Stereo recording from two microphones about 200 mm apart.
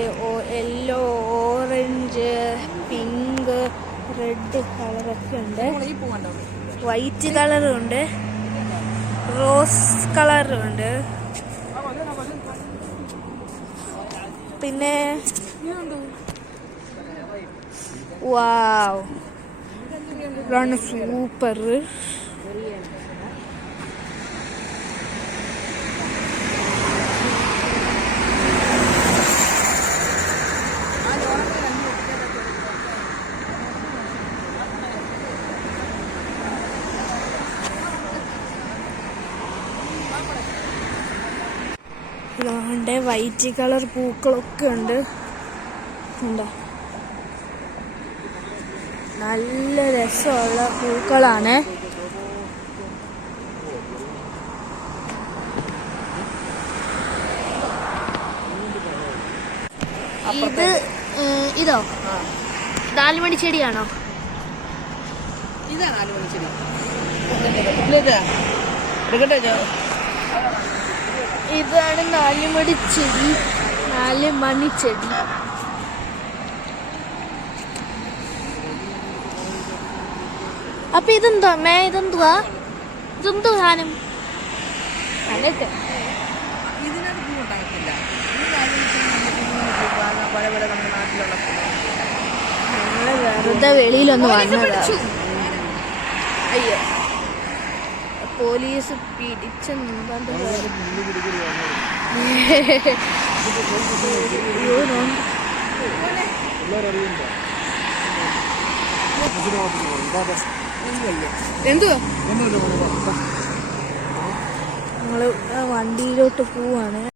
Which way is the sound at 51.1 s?
20° left (ahead or behind).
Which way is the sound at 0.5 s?
Centre (ahead or behind).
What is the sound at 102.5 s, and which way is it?
Speech, 50° left (ahead or behind).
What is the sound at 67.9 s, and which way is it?
Speech, 35° left (ahead or behind).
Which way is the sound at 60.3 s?
10° left (ahead or behind).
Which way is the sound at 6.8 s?
5° left (ahead or behind).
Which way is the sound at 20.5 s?
Centre (ahead or behind).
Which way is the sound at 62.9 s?
Centre (ahead or behind).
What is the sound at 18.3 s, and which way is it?
Speech, 10° left (ahead or behind).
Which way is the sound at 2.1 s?
5° left (ahead or behind).